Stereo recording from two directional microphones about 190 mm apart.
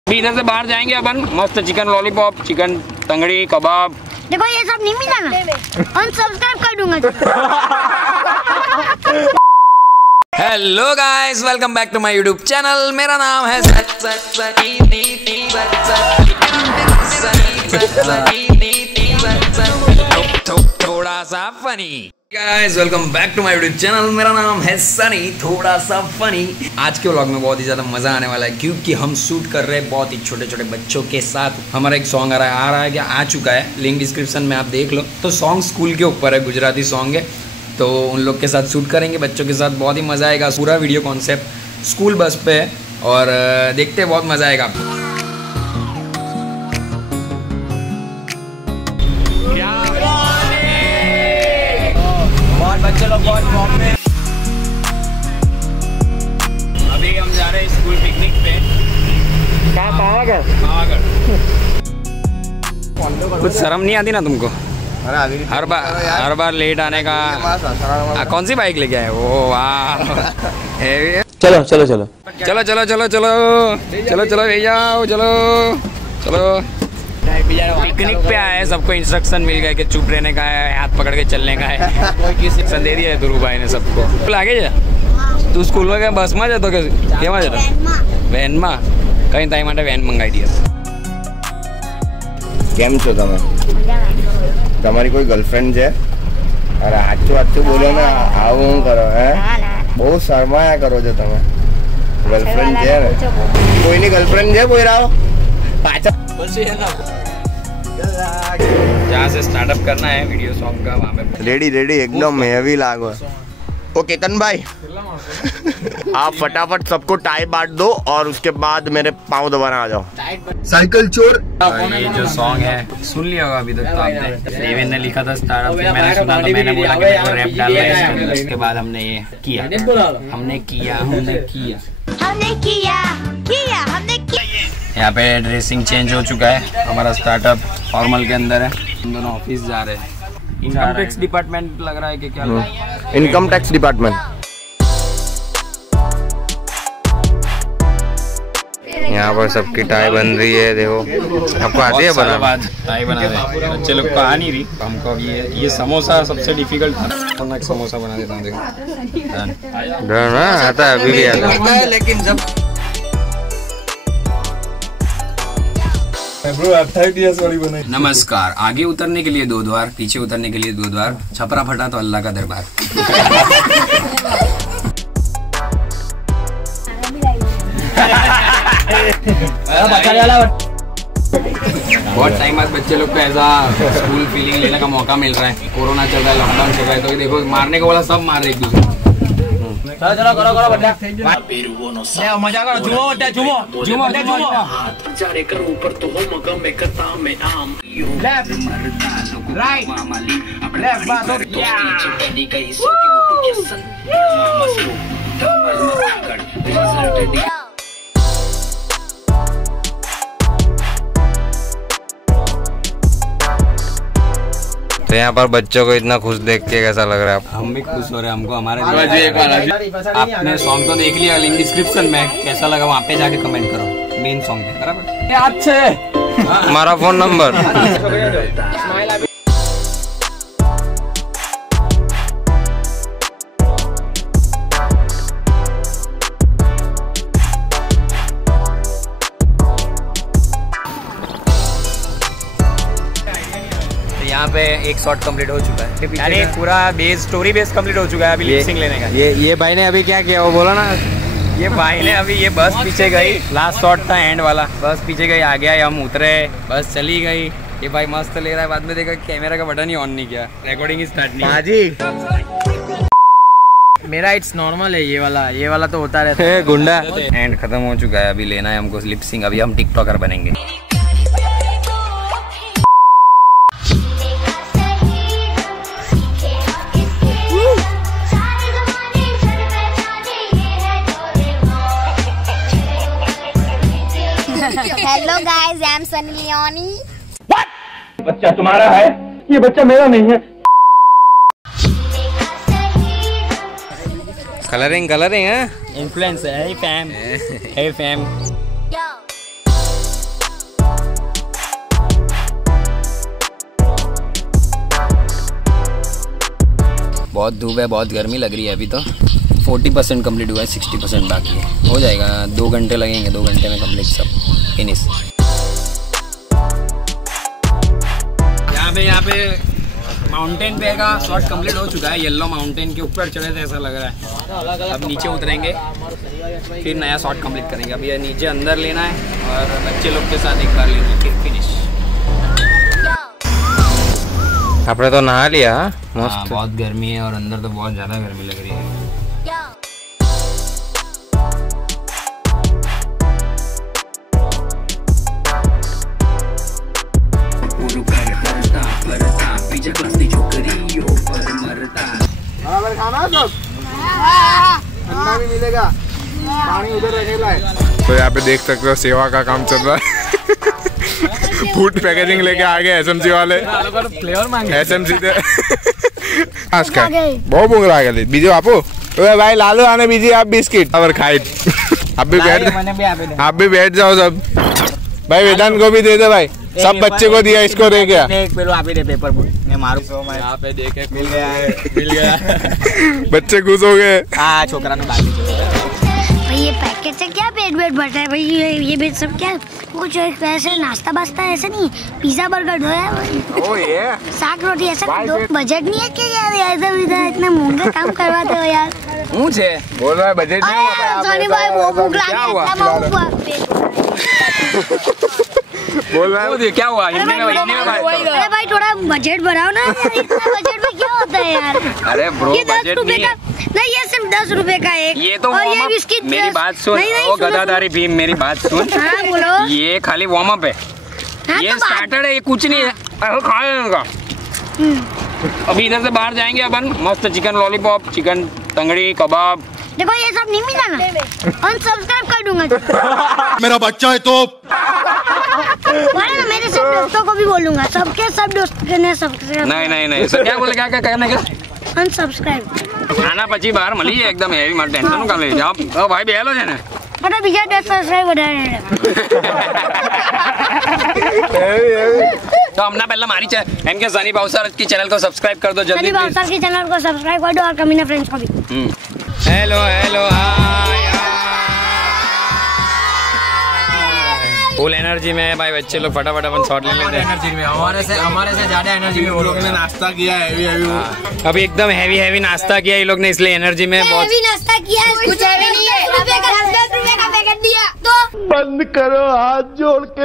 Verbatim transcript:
अभी इधर से बाहर जाएंगे अपन, मस्त चिकन लॉलीपॉप, चिकन तंगड़ी, कबाब। देखो ये सब नहीं मिला ना, अनसब्सक्राइब कर दूंगा। Hello guys, welcome back to my YouTube channel. मेरा नाम है थोड़ा सा funny. Guys welcome back to my YouTube channel. मेरा नाम है सनी, थोड़ा सा फनी। आज के व्लॉग में बहुत ही ज़्यादा मज़ा आने वाला है क्योंकि हम शूट कर रहे हैं बहुत ही छोटे छोटे बच्चों के साथ। हमारा एक सॉन्ग आ रहा है आ रहा है क्या आ चुका है, लिंक डिस्क्रिप्शन में आप देख लो। तो सॉन्ग स्कूल के ऊपर है, गुजराती सॉन्ग है, तो उन लोग के साथ शूट करेंगे बच्चों के साथ, बहुत ही मज़ा आएगा। पूरा वीडियो कॉन्सेप्ट स्कूल बस पे है और देखते हैं, बहुत मज़ा आएगा। बच्चे लोग बहुत फॉर्म में। अभी हम जा रहे हैं स्कूल पिकनिक पे। कहाँ पावागढ़? पावागढ़। कुछ शर्म नहीं आती ना तुमको? अरे हर बार हर बार लेट आने का। आ, कौन सी बाइक लेके आए? ओ वाह। चलो चलो चलो चलो चलो चलो चलो चलो चलो भैया चलो चलो। पिकनिक पे आए हैं, सबको इंस्ट्रक्शन मिल गया कि चुप रहने का है, हाथ पकड़ के चलने का है। कोई इंस्ट्रक्शन दे दिया है ध्रुव भाई ने सबको। आगे जा तू स्कूल में क्या बस में जाता क्या जाता? वैन में कहीं ताई माटे वैन मंगाई दिया। કેમ છો તમે? તમારી કોઈ ગર્લફ્રેન્ડ છે? અરે આચું આચું બોલો ને, આવું કરો હે? બહુ શરમાયા કરો છો તમે। ગર્લફ્રેન્ડ છે ને? કોઈની ગર્લફ્રેન્ડ છે કોઈ રાવ? પાછા जहाँ से स्टार्टअप करना है वीडियो सॉन्ग का, वहाँ पे रेडी रेडी एकदम हेवी लागो। ओ केतन भाई आप फटाफट सबको टाई बांट दो और उसके बाद मेरे पाँव दबाना आ जाओ। साइकिल चोर ये जो सॉन्ग है सुन लिया होगा अभी तक तो आपने। देवेंद्र ने लिखा था स्टार्टअप, फिर मैंने सुना तो मैंने बोला कि देखो रैप डाल रहा है इसके अंदर। उसके बाद हमने ये किया हमने किया हमने किया हमने किया किया हमने किया। यहाँ पे ड्रेसिंग चेंज हो चुका है, हमारा स्टार्टअप फॉर्मल के अंदर है। हम दोनों ऑफिस जा रहे हैं। इनकम टैक्स डिपार्टमेंट लग रहा है कि क्या? Income tax department. यहाँ पर सबकी टाई बन रही है, देखो आपको आती है बना? टाई बना रहे हैं बच्चे लोग को, आ नहीं रही हमको। ये ये समोसा सबसे डिफिकल्ट था, एक समोसा बना देता हूँ। देखो आता है अभी भी आता है, लेकिन जब नमस्कार। आगे उतरने के लिए दो द्वार, पीछे उतरने के लिए दो द्वार, छपरा फटा तो अल्लाह का दरबार। बहुत टाइम बाद बच्चे लोग को ऐसा स्कूल फीलिंग लेने का मौका मिल रहा है। कोरोना चल रहा है, लॉकडाउन चल रहा है, तो देखो मारने को बोला सब मार रहे एक दूसरे। चलो चलो करो करो बच्चा, मजा करो, झूमो बच्चा, झूमो झूमो झूमो। चारे कर ऊपर तो हो मगम में करता मैं आम। लेफ्ट राइट लेफ्ट बात हो या तो यहाँ पर बच्चों को इतना खुश देख के कैसा लग रहा है? हम भी खुश हो रहे हैं, हमको हमारे आपने सॉन्ग तो देख लिया, लिंक डिस्क्रिप्शन में, कैसा लगा वहाँ पे जाके कमेंट करो। मेन सॉन्ग पे बराबर अच्छे हमारा फोन नंबर। यहाँ पे एक शॉट कंप्लीट हो चुका है, यानी पूरा बेस स्टोरी बेस कंप्लीट हो चुका है। अभी लिप सिंक लेने का ये ये भाई ने अभी क्या किया वो बोला ना, ये भाई ने अभी ये बस पीछे गई, लास्ट शॉट था एंड वाला, बस पीछे गई, आ गया, हम उतरे, बस चली गई। ये भाई मस्त ले रहा है, बाद में देखा कैमरा का बटन ही ऑन नहीं किया, रिकॉर्डिंग स्टार्ट नहीं। हाजी मेरा इट्स नॉर्मल है, ये वाला ये वाला तो होता रहता है गुंडा। एंड खत्म हो चुका है, अभी लेना है हमको लिप सिंक, अभी हम टिकटॉकर बनेंगे। Hello guys, I am Sunny Leone. What? बच्चा तुम्हारा है? ये बच्चा मेरा नहीं है। कलरिंग कलरिंग है, इन्फ्लुएंस है, हे फैम, हे फैम। बहुत धूप है, बहुत गर्मी लग रही है। अभी तो चालीस परसेंट कम्प्लीट हुआ है, साठ परसेंट बाकी है, हो जाएगा, दो घंटे लगेंगे, दो घंटे में कम्प्लीट सब फिनिश। यहाँ पे यहाँ पे माउंटेन पे का शॉट कंप्लीट हो चुका है, येलो माउंटेन के ऊपर चढ़े थे ऐसा लग रहा है। अब नीचे उतरेंगे, फिर नया शॉट कंप्लीट करेंगे। अब ये नीचे अंदर लेना है और बच्चे लोग के साथ एक बार लेना है, फिर फिनिश। आपने तो नहा लिया मस्त। बहुत गर्मी है और अंदर तो बहुत ज़्यादा गर्मी लग रही है। बराबर खाना सब, ठंडा भी मिलेगा, पानी उधर रखेला है। तो यहाँ पे देख सकते हो सेवा का काम चल रहा है। फूड पैकेजिंग लेके आ गए एसएमसी वाले, फ्लेवर मांगे एसएमसी से। आजका बहुत भूख लागली, बीजो आपो। ओए भाई लालू आने बीजी आप बिस्किट और खाई। आप भी बैठ आप भी बैठ जाओ सब। भाई वेदांत को भी दे दे भाई, सब बच्चे को दिया, इसको दे गया। एक पेलो आप ही दे पेपर मैं मारू। यहाँ पे देखे मिल गया है, मिल गया। बच्चे खुश हो गए। हाँ छोकरा ने बात भाई, ये पैकेट से क्या पेट वेट भरता है भाई, ये ये बेच सब क्या कुछ ऐसे नाश्ता बास्ता ऐसा नहीं, पिज्जा बर्गर दो यार। ओ ये साग रोटी ऐसा दो, बजट नहीं है क्या यार, इधर इधर इतना महंगा काम करवाते हो यार। मुझे बोल रहा है बजट नहीं है सोनी भाई, वो भूख लगी बोल रहा है क्या हुआ? हिंदी में हिंदी में बात। अरे भाई थोड़ा बजट बढ़ाओ ना, इतना बजट में क्या होता है यार। अरे ब्रो ये दस रुपए का नहीं, ये सिर्फ दस रुपए का एक, ये तो और ये बिस्किट। मेरी बात सुन, वो गदादारी भीम, मेरी बात सुन। हाँ बोलो। ये खाली वार्म अप है, ये स्टार्टर है, ये कुछ नहीं है, खा लेगा। अभी इधर से बाहर जाएंगे अपन, मस्त चिकन लॉलीपॉप, चिकन तंगड़ी, कबाब। देखो ये सब नहीं मिला ना, अनसब्सक्राइब कर दूंगा। मेरा बच्चा है तो ना, मेरे सब दोस्तों को भी बोलूंगा, सबके सब दोस्त ने सब्सक्राइब। नहीं नहीं नहीं सर, क्या बोले, क्या क्या करने का? अनसब्सक्राइब खाना पची बाहर मली है एकदम हेवी, मत टेंशन कर ले जाओ। ओ भाई बेलो जाने पता बीजा दस सब्सक्राइब बढ़ा रहे हैं। तो हमने पहले हमारी चैनल एम के सनी भावसार की चैनल को सब्सक्राइब कर दो जल्दी, सनी भावसार की चैनल को सब्सक्राइब कर दो और कमीना फ्रेंड्स को भी। Hello hello hi, full energy में है भाई, बच्चे लोग फटाफट अपन शॉट ले लेते हैं। एनर्जी में हमारे से हमारे से ज्यादा एनर्जी में वो लोग ने नाश्ता किया हैवी हैवी। अभी एकदम हैवी हैवी नाश्ता किया ये लोग ने, इसलिए एनर्जी में बहुत हैवी नाश्ता किया है। कुछ हैवी नहीं है, दस रुपए का पैकेट दिया। तो बंद करो हाथ जोड़ के।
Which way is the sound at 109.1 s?
5° left (ahead or behind).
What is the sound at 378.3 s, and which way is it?
Speech, 15° left (ahead or behind).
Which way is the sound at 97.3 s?
45° left (ahead or behind).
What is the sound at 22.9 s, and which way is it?
A man's voice, centre (ahead or behind).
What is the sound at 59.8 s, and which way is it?
Vehicle, 40° right (ahead or behind).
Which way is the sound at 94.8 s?
40° left (ahead or behind).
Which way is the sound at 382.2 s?
45° right (ahead or behind).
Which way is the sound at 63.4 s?
5° left (ahead or behind).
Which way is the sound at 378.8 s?
Centre (ahead or behind).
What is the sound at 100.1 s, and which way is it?
Speech, 40° left (ahead or behind).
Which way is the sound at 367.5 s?
5° right (ahead or behind).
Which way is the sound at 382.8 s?
5° left (ahead or behind).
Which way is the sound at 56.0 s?
Centre (ahead or behind).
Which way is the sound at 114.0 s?
Centre (ahead or behind).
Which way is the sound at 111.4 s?
15° left (ahead or behind).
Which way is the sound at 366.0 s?
5° right (ahead or behind).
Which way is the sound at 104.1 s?
45° left (ahead or behind).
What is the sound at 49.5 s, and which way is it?
Music, 15° right (ahead or behind).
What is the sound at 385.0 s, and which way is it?
Music, centre (ahead or behind).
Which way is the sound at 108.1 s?
15° right (ahead or behind).